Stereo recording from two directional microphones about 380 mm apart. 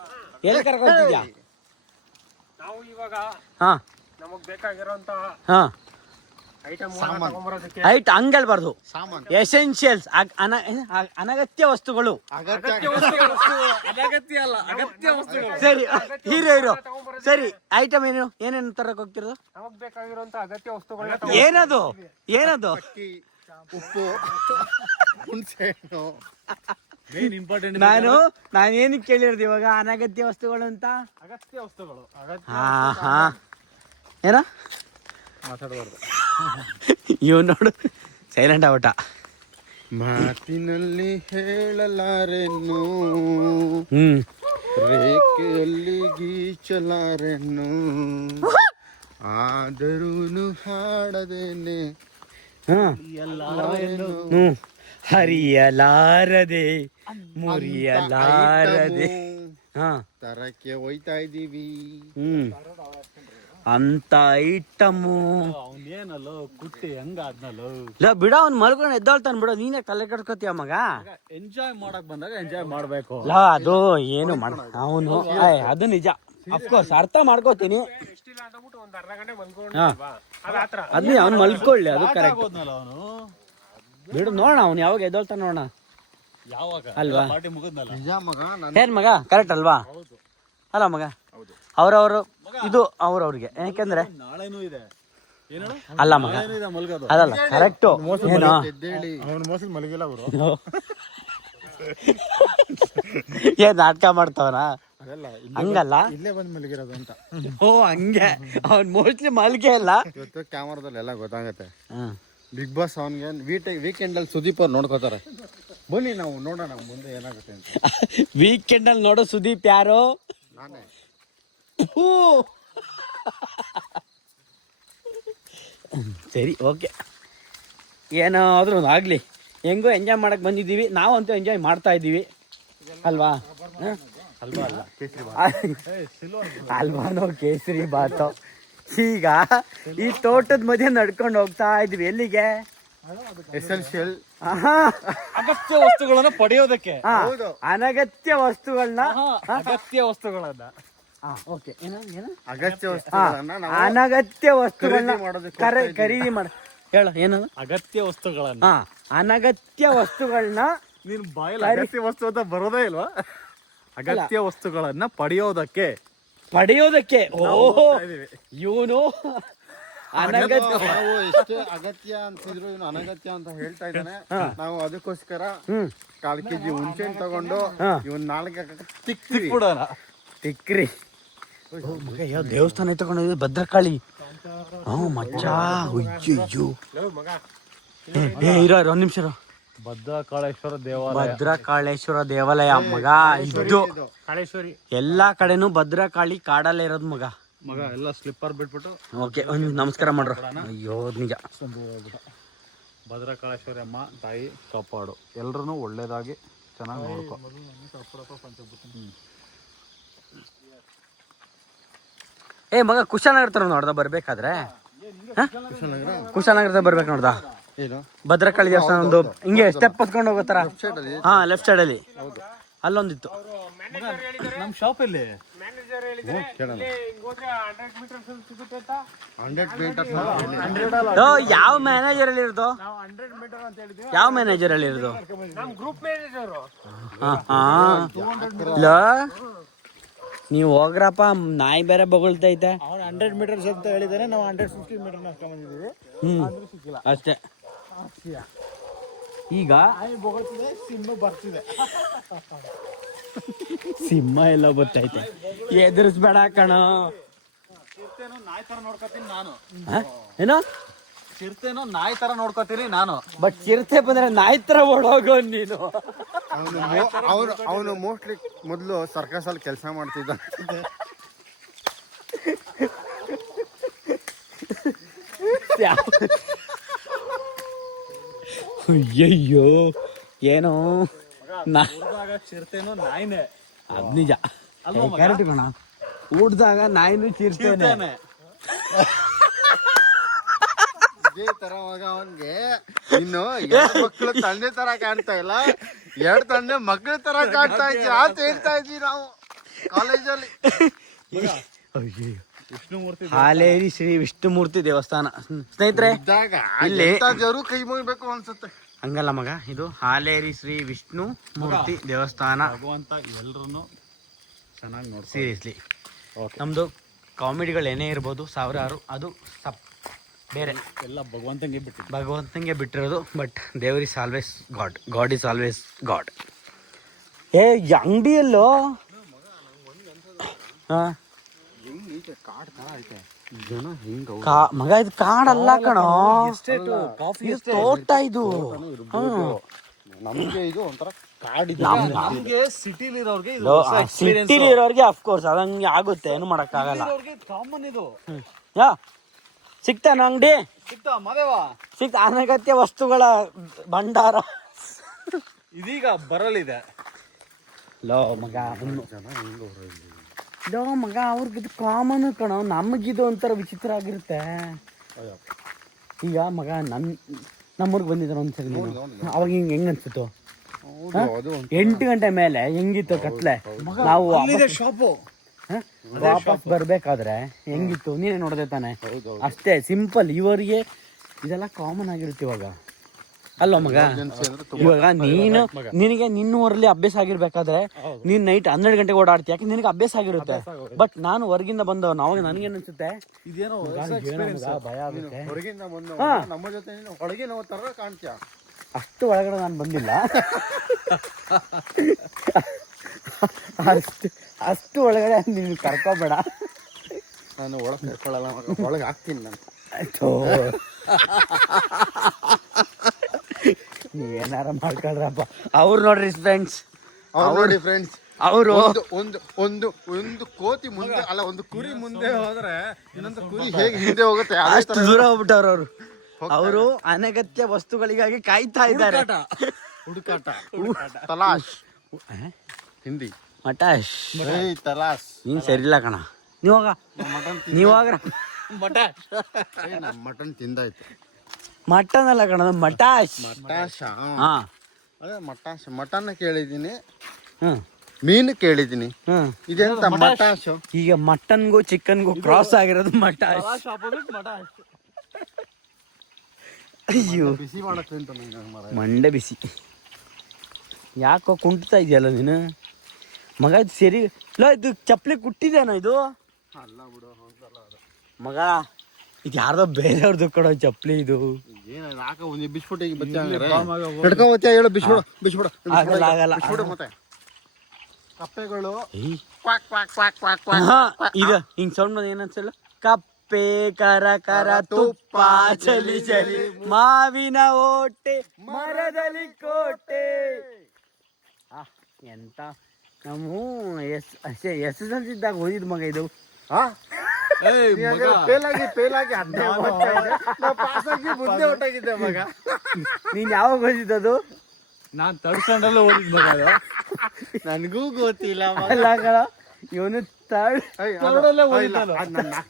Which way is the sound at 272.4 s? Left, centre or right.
Centre.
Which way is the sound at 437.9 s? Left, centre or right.
Right.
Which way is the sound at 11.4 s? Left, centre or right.
Centre.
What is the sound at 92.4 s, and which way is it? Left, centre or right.
Speech, centre.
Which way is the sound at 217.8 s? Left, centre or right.
Centre.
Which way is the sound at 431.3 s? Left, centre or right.
Centre.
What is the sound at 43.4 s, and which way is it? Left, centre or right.
Speech, centre.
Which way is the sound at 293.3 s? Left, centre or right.
Centre.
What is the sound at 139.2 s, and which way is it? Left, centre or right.
Speech, centre.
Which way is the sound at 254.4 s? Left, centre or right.
Centre.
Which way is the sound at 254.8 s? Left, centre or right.
Left.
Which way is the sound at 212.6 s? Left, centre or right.
Centre.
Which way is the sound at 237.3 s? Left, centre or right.
Centre.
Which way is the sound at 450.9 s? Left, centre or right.
Right.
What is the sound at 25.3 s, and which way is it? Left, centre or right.
Speech, centre.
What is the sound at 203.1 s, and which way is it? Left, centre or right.
Speech, right.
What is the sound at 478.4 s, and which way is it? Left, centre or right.
Speech, centre.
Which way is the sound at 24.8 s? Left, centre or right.
Right.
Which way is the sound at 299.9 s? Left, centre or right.
Centre.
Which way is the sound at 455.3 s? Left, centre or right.
Right.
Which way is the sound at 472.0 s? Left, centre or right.
Left.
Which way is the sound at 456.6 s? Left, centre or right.
Right.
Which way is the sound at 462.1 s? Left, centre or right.
Right.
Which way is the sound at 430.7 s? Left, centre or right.
Right.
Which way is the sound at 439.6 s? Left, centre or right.
Right.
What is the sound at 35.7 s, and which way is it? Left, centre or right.
Speech, centre.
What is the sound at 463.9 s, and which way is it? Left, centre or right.
Speech, right.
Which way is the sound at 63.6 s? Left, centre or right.
Right.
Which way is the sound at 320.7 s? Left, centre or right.
Centre.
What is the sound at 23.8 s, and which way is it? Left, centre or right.
Speech, right.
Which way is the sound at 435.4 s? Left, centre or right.
Centre.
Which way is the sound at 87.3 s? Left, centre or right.
Centre.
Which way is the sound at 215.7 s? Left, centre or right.
Left.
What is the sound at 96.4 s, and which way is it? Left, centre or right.
A man's voice, centre.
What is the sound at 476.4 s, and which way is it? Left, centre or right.
Speech, right.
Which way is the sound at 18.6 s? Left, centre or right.
Right.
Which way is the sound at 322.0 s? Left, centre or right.
Centre.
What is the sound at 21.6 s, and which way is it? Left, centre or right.
Speech, centre.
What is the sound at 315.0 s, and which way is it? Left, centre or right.
Speech, right.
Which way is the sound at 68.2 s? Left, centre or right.
Centre.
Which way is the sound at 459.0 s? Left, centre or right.
Right.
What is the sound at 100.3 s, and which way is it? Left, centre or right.
Speech, centre.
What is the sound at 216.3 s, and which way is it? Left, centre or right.
Speech, centre.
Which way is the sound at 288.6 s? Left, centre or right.
Centre.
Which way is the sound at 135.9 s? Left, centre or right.
Right.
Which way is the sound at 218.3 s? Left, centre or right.
Centre.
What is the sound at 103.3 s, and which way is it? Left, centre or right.
Speech, centre.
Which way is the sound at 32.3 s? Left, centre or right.
Centre.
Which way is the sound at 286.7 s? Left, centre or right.
Centre.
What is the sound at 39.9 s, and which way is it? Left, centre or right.
Speech, right.